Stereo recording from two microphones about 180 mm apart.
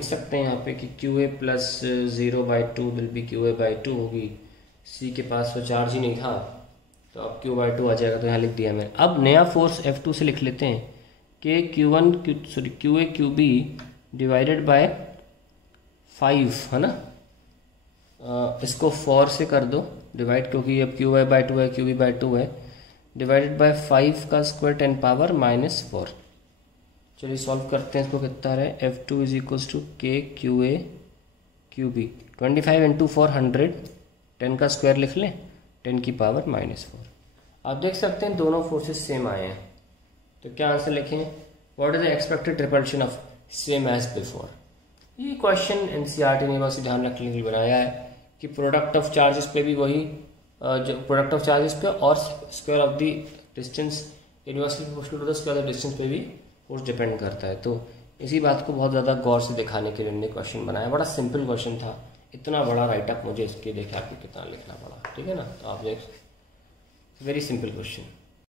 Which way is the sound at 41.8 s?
60° left (ahead or behind).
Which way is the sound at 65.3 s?
30° left (ahead or behind).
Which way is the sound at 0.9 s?
65° left (ahead or behind).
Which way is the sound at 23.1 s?
65° left (ahead or behind).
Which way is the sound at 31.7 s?
65° left (ahead or behind).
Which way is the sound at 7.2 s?
40° left (ahead or behind).